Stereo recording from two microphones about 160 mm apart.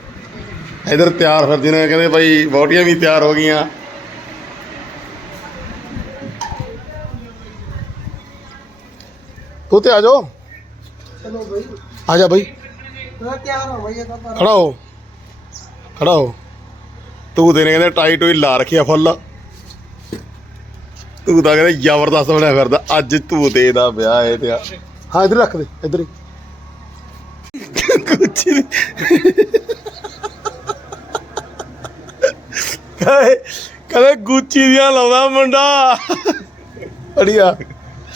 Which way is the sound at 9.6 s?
20° left (ahead or behind).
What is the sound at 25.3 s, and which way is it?
Speech, 5° right (ahead or behind).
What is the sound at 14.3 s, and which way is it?
A man's voice, 10° left (ahead or behind).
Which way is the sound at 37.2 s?
30° left (ahead or behind).